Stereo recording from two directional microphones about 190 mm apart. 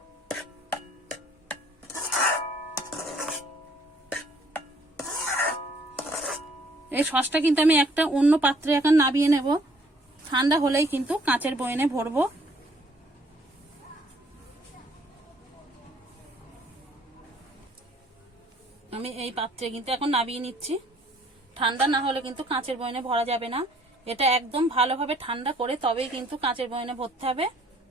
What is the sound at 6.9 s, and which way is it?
Speech, 10° right (ahead or behind).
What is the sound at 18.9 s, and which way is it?
A woman's voice, 30° right (ahead or behind).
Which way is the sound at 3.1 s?
Centre (ahead or behind).